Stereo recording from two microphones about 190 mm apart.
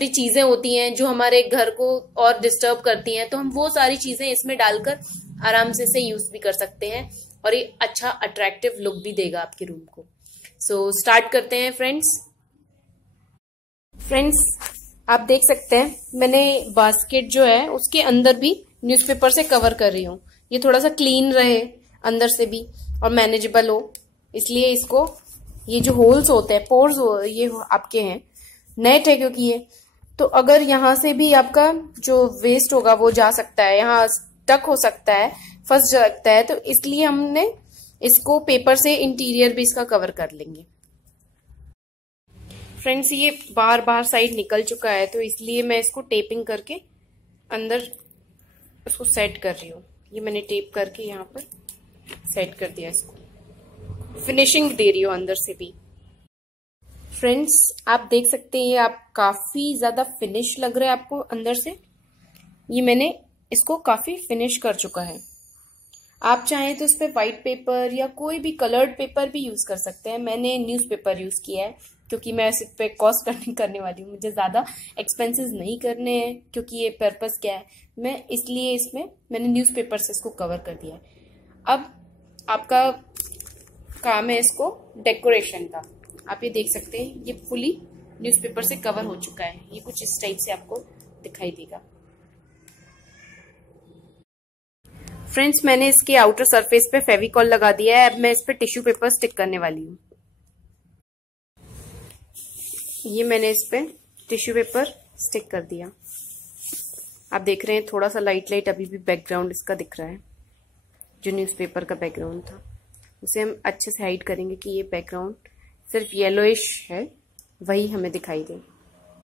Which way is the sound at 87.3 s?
5° left (ahead or behind).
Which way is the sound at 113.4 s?
5° right (ahead or behind).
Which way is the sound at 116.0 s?
10° right (ahead or behind).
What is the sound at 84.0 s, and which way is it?
A woman's voice, 5° left (ahead or behind).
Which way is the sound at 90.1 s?
5° left (ahead or behind).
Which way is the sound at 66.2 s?
Centre (ahead or behind).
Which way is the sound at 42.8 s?
10° right (ahead or behind).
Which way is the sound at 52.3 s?
10° right (ahead or behind).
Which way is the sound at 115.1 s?
5° left (ahead or behind).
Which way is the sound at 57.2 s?
10° right (ahead or behind).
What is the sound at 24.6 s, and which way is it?
A woman's voice, 25° left (ahead or behind).